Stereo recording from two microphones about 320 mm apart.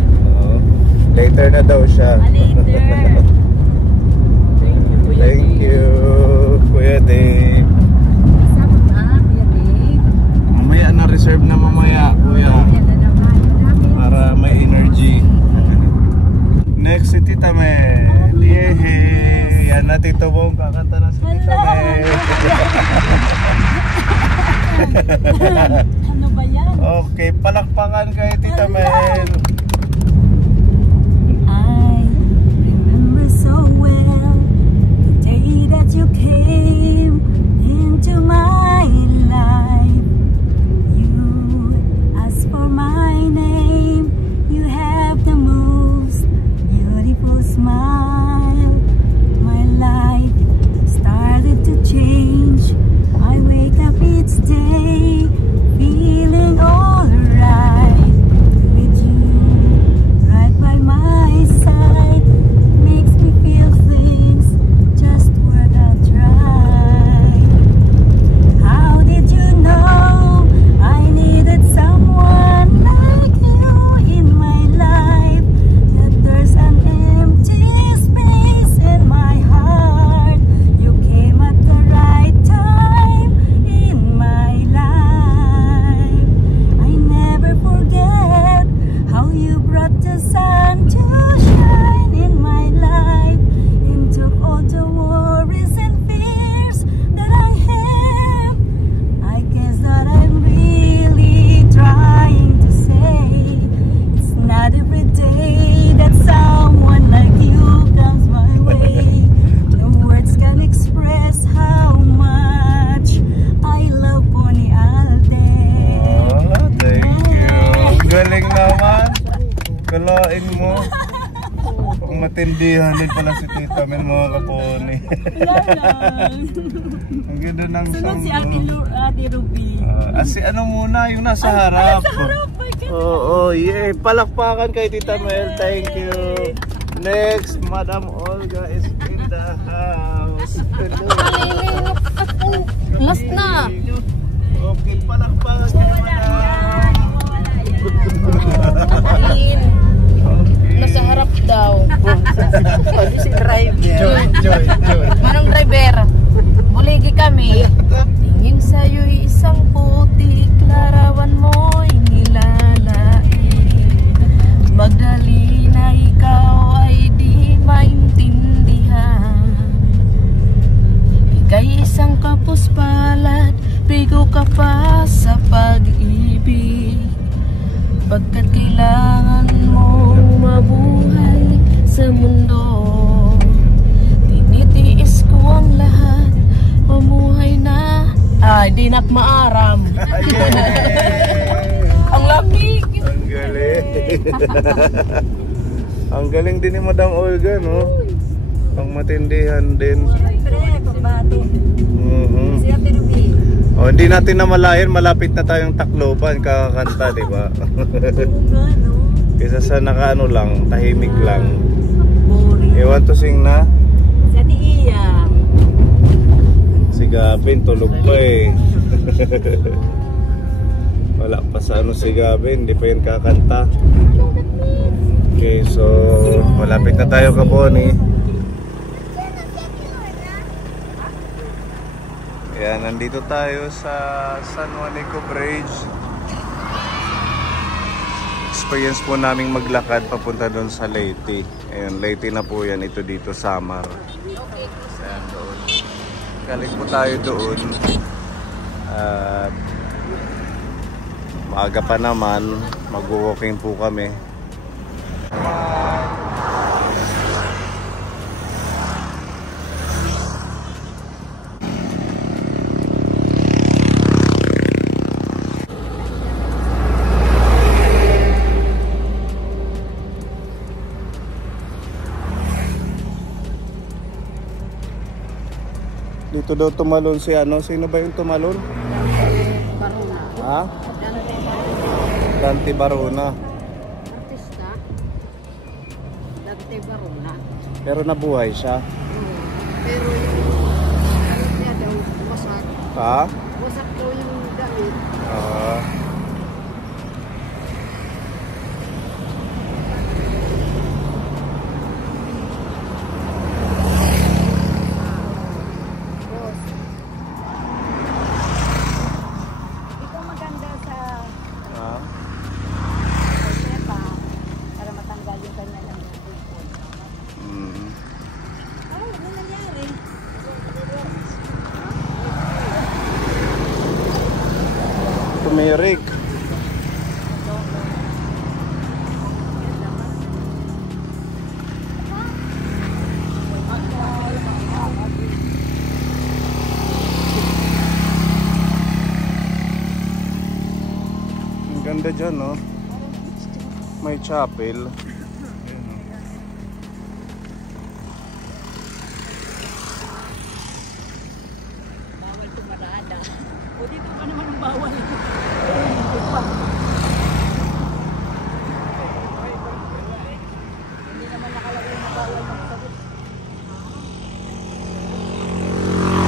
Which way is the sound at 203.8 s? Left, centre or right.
Centre.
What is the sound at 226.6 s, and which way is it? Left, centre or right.
Speech, centre.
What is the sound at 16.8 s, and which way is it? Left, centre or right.
Speech, right.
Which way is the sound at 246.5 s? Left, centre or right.
Centre.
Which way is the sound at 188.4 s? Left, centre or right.
Centre.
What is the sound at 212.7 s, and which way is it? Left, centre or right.
Speech, centre.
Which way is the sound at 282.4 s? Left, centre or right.
Centre.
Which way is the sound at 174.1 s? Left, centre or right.
Centre.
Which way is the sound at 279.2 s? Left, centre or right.
Right.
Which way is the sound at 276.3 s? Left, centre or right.
Centre.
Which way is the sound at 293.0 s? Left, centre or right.
Centre.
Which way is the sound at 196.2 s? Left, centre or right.
Centre.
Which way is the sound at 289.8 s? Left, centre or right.
Right.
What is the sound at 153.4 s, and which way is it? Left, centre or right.
Speech, centre.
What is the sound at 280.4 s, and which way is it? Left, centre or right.
Speech, centre.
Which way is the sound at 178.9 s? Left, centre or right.
Centre.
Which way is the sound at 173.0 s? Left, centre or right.
Centre.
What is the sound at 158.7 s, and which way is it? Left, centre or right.
Vehicle, centre.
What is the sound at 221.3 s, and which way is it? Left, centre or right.
Speech, centre.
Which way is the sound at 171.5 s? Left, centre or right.
Centre.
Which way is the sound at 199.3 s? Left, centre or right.
Centre.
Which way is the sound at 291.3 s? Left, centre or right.
Right.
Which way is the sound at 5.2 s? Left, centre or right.
Centre.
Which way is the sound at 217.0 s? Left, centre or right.
Centre.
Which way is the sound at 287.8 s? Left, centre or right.
Centre.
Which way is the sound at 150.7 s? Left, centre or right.
Left.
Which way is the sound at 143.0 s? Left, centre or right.
Centre.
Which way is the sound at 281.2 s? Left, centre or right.
Centre.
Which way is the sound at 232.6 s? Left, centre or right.
Centre.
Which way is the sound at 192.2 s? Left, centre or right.
Centre.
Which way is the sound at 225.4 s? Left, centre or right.
Centre.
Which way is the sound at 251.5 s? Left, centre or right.
Centre.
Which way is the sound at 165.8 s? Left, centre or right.
Centre.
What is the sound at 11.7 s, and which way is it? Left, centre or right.
Speech, right.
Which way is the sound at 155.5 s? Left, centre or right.
Centre.